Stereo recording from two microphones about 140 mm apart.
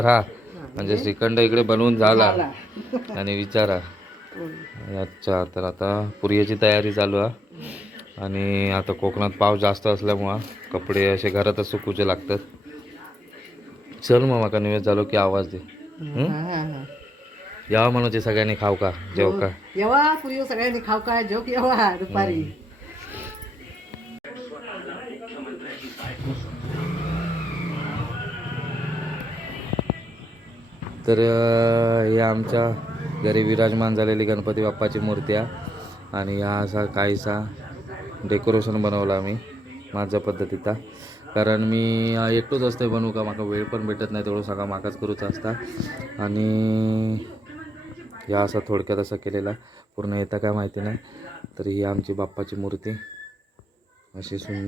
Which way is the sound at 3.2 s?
25° right (ahead or behind).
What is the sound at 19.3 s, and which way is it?
A man's voice, 15° right (ahead or behind).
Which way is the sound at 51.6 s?
30° right (ahead or behind).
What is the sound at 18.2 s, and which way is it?
A man's voice, 30° right (ahead or behind).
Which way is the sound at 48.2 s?
30° right (ahead or behind).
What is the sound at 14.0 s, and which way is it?
Speech, 20° right (ahead or behind).